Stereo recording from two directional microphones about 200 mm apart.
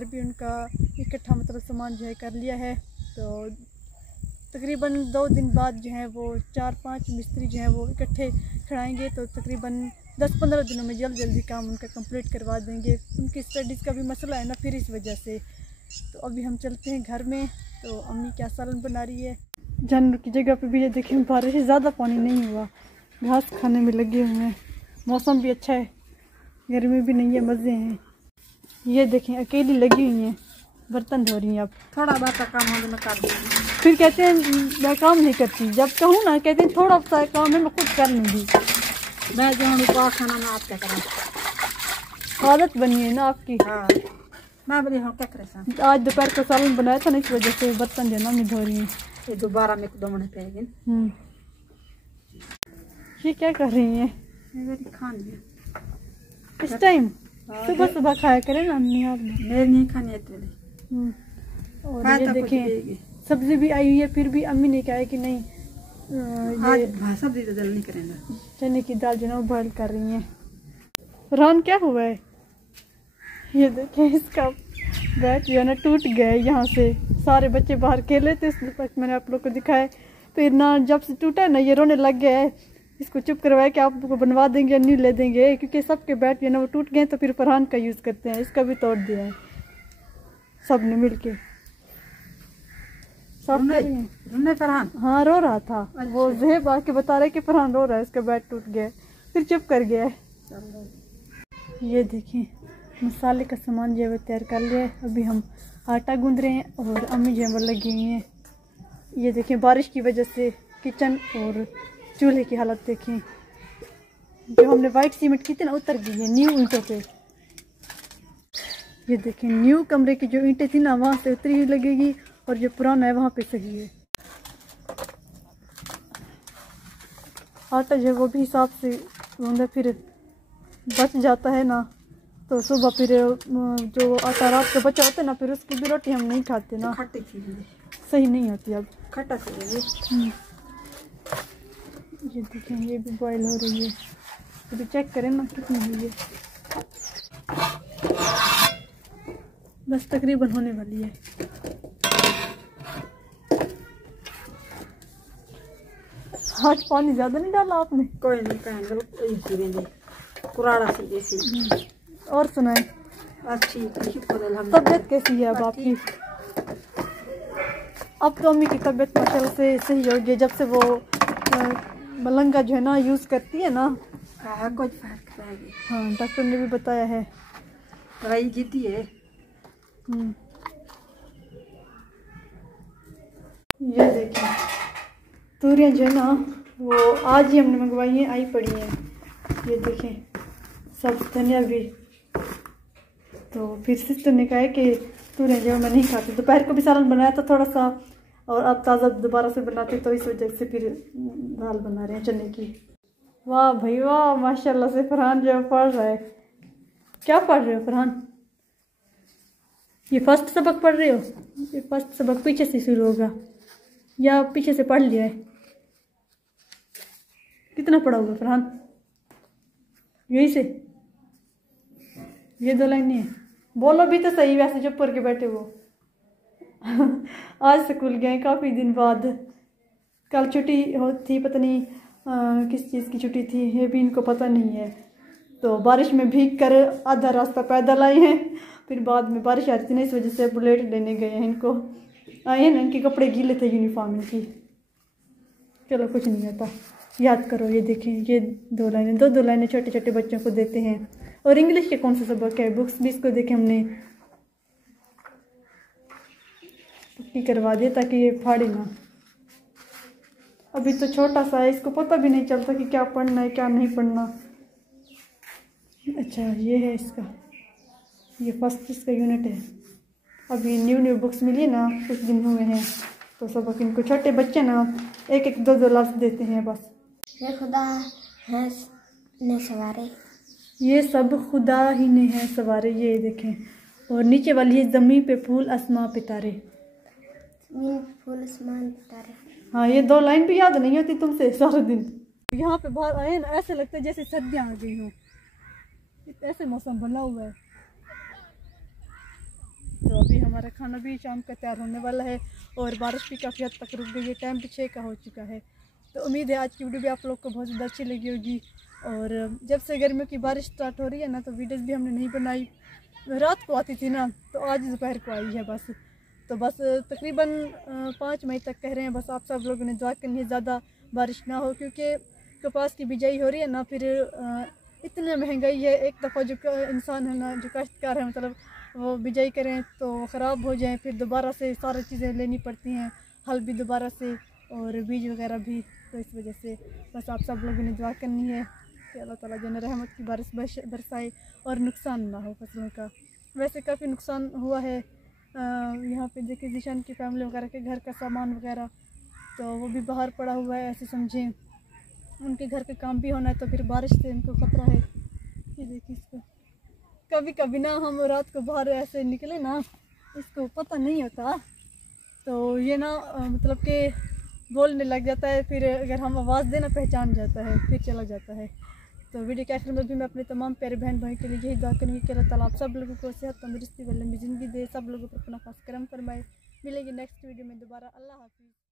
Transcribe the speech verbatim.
भी उनका इकट्ठा मतलब सामान जो है कर लिया है। तो तकरीबन दो दिन बाद जो है वो चार पांच मिस्त्री जो है वो इकट्ठे खड़ाएंगे, तो तकरीबन दस पंद्रह दिनों में जल्द जल्दी काम उनका कंप्लीट करवा देंगे। उनकी स्टडीज़ का भी मसला है ना फिर इस वजह से। तो अभी हम चलते हैं घर में। तो अम्मी क्या सालन बना रही है। जानवर की जगह पे भी ये देखें बारिश ज़्यादा पानी नहीं हुआ, घास खाने में लगे हुए हैं। मौसम भी अच्छा है, गर्मी भी नहीं है, मज़े हैं। ये देखें अकेली लगी हुई हैं, बर्तन धो रही हैं। अब थोड़ा बहुत काम हो मैं कर दूँगी, फिर कहते हैं मैं काम नहीं करती। जब कहूँ ना कहते हैं थोड़ा सा काम है मैं खुद कर लूँगी। मैं जो हूँ खाना मैं आप क्या करा, आदत बनी है ना आपकी। हाँ मैं बोली हाँ क्या करें। आज दोपहर का सालन बनाया था ना, इस वजह से बर्तन जो ना मैं धो रही हूँ। ये दोबारा में दो मिनट पड़ेगी। ये क्या कर रही हैं? खानी इस टाइम सुबह सुबह खाया करें ना अम्मी। आप मेरे नहीं खानी है। और ये देखें सब्जी भी आई हुई है, फिर भी अम्मी ने कहा कि नहीं ये सब्जी तो जल्दी करेंगे। चने की दाल जो है वो बॉयल कर रही हैं। रान क्या हुआ है? ये देखें इसका बैट जो है ना टूट गया है यहाँ से। सारे बच्चे बाहर खेले थे, इसलिए तक मैंने आप लोग को दिखाया। फिर ना जब से टूटा है ना ये रोने लग गया है। इसको चुप करवाया कि आप को बनवा देंगे या नहीं ले देंगे, क्योंकि सबके बैट जो है ना वो टूट गए तो फिर फरहान का यूज़ करते हैं। इसका भी तोड़ दिया है सब ने मिल के। फरहान हाँ रो रहा था। अच्छा। वो ज़ेब आके बता रहे कि फरहान रो रहा है, इसका बैट टूट गया है, फिर चुप कर गया है। ये देखें मसाले का सामान जो है वो तैयार कर लिया है। अभी हम आटा गूंद रहे हैं और अम्मी जो है वो लगी हुई हैं। ये देखें बारिश की वजह से किचन और चूल्हे की हालत देखें। जो हमने वाइट सीमेंट की थी ना उतर गई है न्यू ईंटों पे। ये देखें न्यू कमरे की जो ईंटें थी ना वहाँ से उतरी हुई लगेगी, और जो पुराना है वहाँ पे सही है। आटा जो है वो भी हिसाब से गूंदा, फिर बच जाता है ना तो सुबह फिर जो आटा रात को बचा होता है ना फिर उसकी भी रोटी हम नहीं खाते ना, सही नहीं होती। अब खट्टा ये देखें ये भी बॉयल हो रही है, अभी चेक करें ना कितनी हुई है। बस तकरीबन होने वाली है। आज पानी ज़्यादा नहीं डाला आपने? कोई नहीं कहेंगे कुराड़ा से जैसी। और सुनाए तबीयत कैसी है अब आपकी? अब तो अम्मी की तबीयत माशाल्लाह से सही हो गई, जब से वो मलंगा जो है ना यूज़ करती है ना। कुछ फर्क पड़ेगी। हाँ डॉक्टर ने भी बताया है, दवाई जीती है। ये देखिए तूरियाँ जो है ना वो आज ही हमने मंगवाई हैं, आई पड़ी हैं। ये देखें सब धनिया भी। तो फिर सिस्टर ने कहा है कि तूरियाँ जो मैं नहीं खाती। दोपहर को भी सालन बनाया था थोड़ा सा, और अब ताज़ा दोबारा से बनाते तो इस वजह से फिर दाल बना रहे हैं चने की। वाह भाई वाह माशाल्लाह से फरहान जो पढ़ रहा है। क्या पढ़ रहे हो फरहान? ये फर्स्ट सबक पढ़ रहे हो? ये फर्स्ट सबक पीछे से शुरू होगा या पीछे से पढ़ लिया है? कितना पढ़ा होगा फरहान? यही से ये दो लाइन नहीं है। बोलो भी तो सही, वैसे चुप करके बैठे हो। आज स्कूल गए काफ़ी दिन बाद। कल छुट्टी थी, पता नहीं आ, किस चीज़ की छुट्टी थी, ये भी इनको पता नहीं है। तो बारिश में भीग कर आधा रास्ता पैदल आए हैं, फिर बाद में बारिश आ रही थी ना, इस वजह से बुलेट लेने गए हैं। इनको आए हैं ना, इनके कपड़े गीले थे, यूनिफॉर्म इनकी। चलो कुछ नहीं होता, याद करो। ये देखें, ये दो लाइनें दो दो लाइनें छोटे छोटे बच्चों को देते हैं। और इंग्लिश के कौन सा सबक है? बुक्स भी इसको देखें हमने पक्की करवा दिया ताकि ये फाड़े ना। अभी तो छोटा सा है, इसको पता भी नहीं चलता कि क्या पढ़ना है क्या नहीं पढ़ना। अच्छा ये है इसका, ये फर्स्ट इसका यूनिट है। अभी न्यू न्यू बुक्स मिली ना, कुछ दिन हुए हैं, तो सबक इनको छोटे बच्चे ना एक एक दो दो लफ्ज़ देते हैं बस। ये खुदा है ने सवारे, ये सब खुदा ही ने है सवारे, ये देखें। और नीचे वाली है ज़मीन पे फूल आसमां पे तारे, ज़मीन पे फूल आसमान पे तारे। हाँ ये दो लाइन भी याद नहीं होती तुमसे सारा दिन। यहाँ पे बाहर आए ना, ऐसे लगता है जैसे सर्दियाँ आ गई हो, ऐसे मौसम बना हुआ है। तो अभी हमारा खाना भी शाम का तैयार होने वाला है और बारिश भी काफ़ी हद तक रुक गई है, टाइम भी छः का हो चुका है। तो उम्मीद है आज की वीडियो भी आप लोग को बहुत ज़्यादा अच्छी लगी होगी। और जब से गर्मियों की बारिश स्टार्ट हो रही है ना, तो वीडियोज़ भी हमने नहीं बनाई। रात को आती थी ना, तो आज दोपहर को आई है बस। तो बस तकरीबन पाँच मई तक कह रहे हैं। बस आप सब लोगों ने दुआ करनी है ज़्यादा बारिश ना हो, क्योंकि कपास की बिजाई हो रही है ना, फिर इतनी महंगाई है। एक दफ़ा जो इंसान है ना, जो काश्तकार है, मतलब वो बिजाई करें तो ख़राब हो जाए, फिर दोबारा से सारी चीज़ें लेनी पड़ती हैं, हल भी दोबारा से और बीज वगैरह भी। तो इस वजह से बस आप सब लोगों ने दुआ करनी है कि अल्लाह ताला जो है रहमत की बारिश बरसाए और नुकसान ना हो फसलों का। वैसे काफ़ी नुकसान हुआ है यहाँ पे, देखिए जिशान की फैमिली वगैरह के घर का सामान वगैरह, तो वो भी बाहर पड़ा हुआ है, ऐसे समझें। उनके घर का काम भी होना है, तो फिर बारिश से उनको ख़तरा है। ये देखिए इसको, कभी कभी ना हम रात को बाहर ऐसे निकले ना, इसको पता नहीं होता, तो ये ना मतलब कि बोलने लग जाता है। फिर अगर हम आवाज़ देना पहचान जाता है, फिर चला जाता है। तो वीडियो के आखिर में भी मैं अपने तमाम प्यारे बहन भाई के लिए यही दुआ करूँगी कि अल्लाह ताला आप सब लोगों को सेहत तंदुरुस्ती वाली ज़िंदगी दे, सब लोगों पर अपना खास करम फरमाए। मिलेंगे नेक्स्ट वीडियो में दोबारा। अल्लाह हाफिज़।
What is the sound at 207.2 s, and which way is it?
A woman's voice, 5° left (ahead or behind).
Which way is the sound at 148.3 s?
15° right (ahead or behind).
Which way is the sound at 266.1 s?
Centre (ahead or behind).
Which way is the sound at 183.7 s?
Centre (ahead or behind).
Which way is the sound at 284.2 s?
Centre (ahead or behind).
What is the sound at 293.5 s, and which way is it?
A child's voice, 25° right (ahead or behind).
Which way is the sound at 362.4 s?
5° right (ahead or behind).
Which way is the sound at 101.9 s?
Centre (ahead or behind).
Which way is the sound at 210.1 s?
5° left (ahead or behind).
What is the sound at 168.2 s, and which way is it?
Speech, centre (ahead or behind).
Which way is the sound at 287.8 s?
20° right (ahead or behind).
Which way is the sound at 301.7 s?
10° left (ahead or behind).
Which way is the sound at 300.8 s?
50° left (ahead or behind).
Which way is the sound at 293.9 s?
45° right (ahead or behind).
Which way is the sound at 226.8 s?
Centre (ahead or behind).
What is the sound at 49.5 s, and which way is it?
Speech, 15° left (ahead or behind).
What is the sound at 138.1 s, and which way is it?
Speech, 5° right (ahead or behind).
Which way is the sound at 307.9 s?
5° left (ahead or behind).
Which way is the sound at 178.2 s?
Centre (ahead or behind).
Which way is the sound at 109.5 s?
Centre (ahead or behind).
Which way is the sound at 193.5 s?
Centre (ahead or behind).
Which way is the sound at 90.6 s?
Centre (ahead or behind).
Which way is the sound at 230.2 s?
Centre (ahead or behind).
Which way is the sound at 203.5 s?
Centre (ahead or behind).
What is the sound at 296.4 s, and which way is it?
Speech, 55° right (ahead or behind).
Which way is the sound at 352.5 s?
5° left (ahead or behind).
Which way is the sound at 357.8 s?
25° left (ahead or behind).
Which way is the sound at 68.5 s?
Centre (ahead or behind).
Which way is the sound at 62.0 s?
40° right (ahead or behind).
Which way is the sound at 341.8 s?
20° left (ahead or behind).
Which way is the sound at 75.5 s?
10° left (ahead or behind).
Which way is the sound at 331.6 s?
5° left (ahead or behind).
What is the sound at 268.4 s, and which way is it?
Speech, centre (ahead or behind).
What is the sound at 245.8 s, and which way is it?
A woman's voice, 5° left (ahead or behind).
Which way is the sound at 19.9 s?
5° right (ahead or behind).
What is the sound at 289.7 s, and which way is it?
A woman's voice, centre (ahead or behind).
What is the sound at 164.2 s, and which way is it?
Speech, centre (ahead or behind).